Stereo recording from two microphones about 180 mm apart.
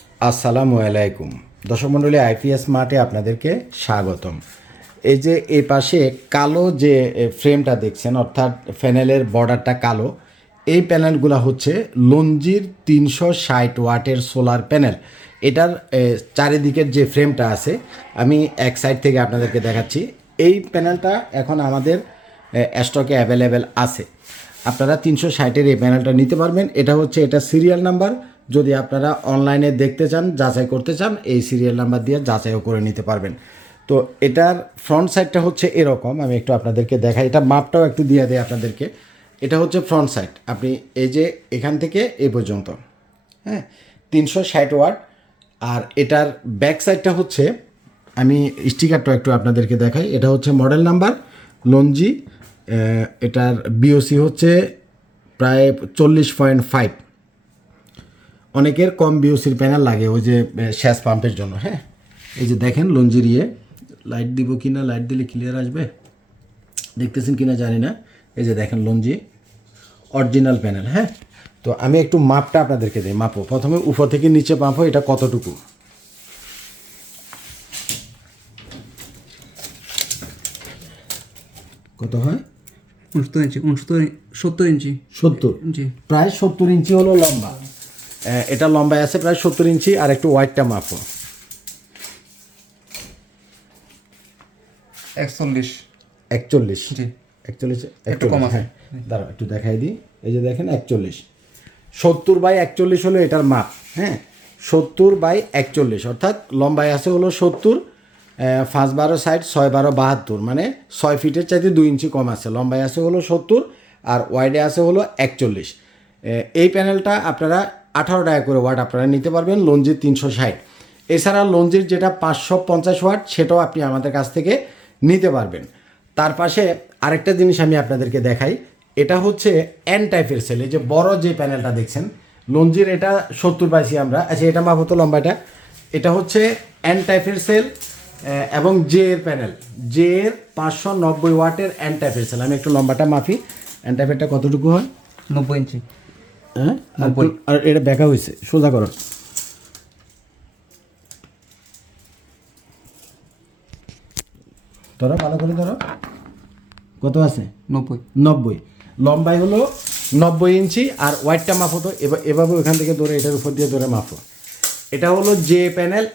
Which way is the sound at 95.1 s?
90° right.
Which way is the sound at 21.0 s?
25° right (ahead or behind).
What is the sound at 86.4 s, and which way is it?
Speech, 25° left (ahead or behind).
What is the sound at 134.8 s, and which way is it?
Speech, 10° right (ahead or behind).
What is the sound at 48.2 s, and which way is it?
Speech, 5° left (ahead or behind).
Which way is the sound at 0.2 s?
5° right (ahead or behind).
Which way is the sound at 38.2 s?
Centre (ahead or behind).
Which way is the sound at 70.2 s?
Centre (ahead or behind).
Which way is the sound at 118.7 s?
Centre (ahead or behind).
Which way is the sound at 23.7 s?
10° right (ahead or behind).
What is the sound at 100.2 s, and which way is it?
Speech, 70° right (ahead or behind).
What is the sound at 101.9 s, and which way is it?
Speech, 10° right (ahead or behind).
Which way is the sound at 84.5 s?
30° right (ahead or behind).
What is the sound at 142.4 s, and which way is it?
Speech, 5° right (ahead or behind).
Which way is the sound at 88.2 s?
10° right (ahead or behind).